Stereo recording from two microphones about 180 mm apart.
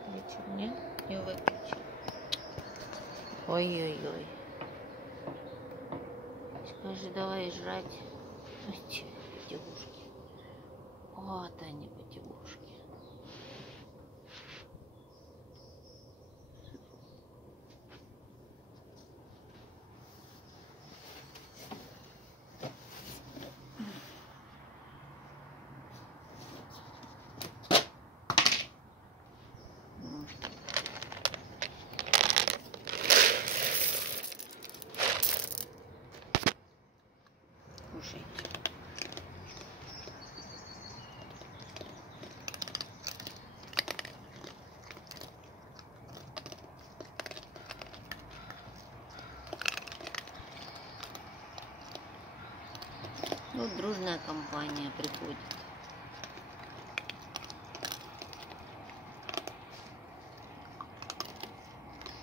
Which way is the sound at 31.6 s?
45° right (ahead or behind).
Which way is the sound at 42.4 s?
20° right (ahead or behind).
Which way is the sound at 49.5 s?
Centre (ahead or behind).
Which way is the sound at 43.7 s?
Centre (ahead or behind).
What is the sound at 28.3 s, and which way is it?
Computer keyboard, 20° left (ahead or behind).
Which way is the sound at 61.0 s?
20° right (ahead or behind).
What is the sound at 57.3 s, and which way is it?
Typing, 25° right (ahead or behind).